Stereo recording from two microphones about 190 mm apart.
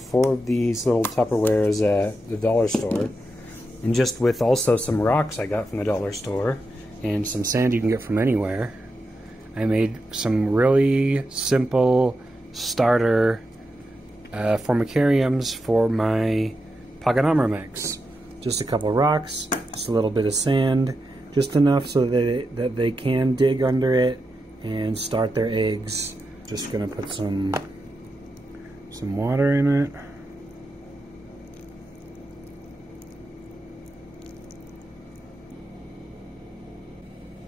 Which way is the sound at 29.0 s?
15° right (ahead or behind).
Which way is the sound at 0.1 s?
Centre (ahead or behind).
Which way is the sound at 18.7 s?
25° right (ahead or behind).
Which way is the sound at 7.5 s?
10° right (ahead or behind).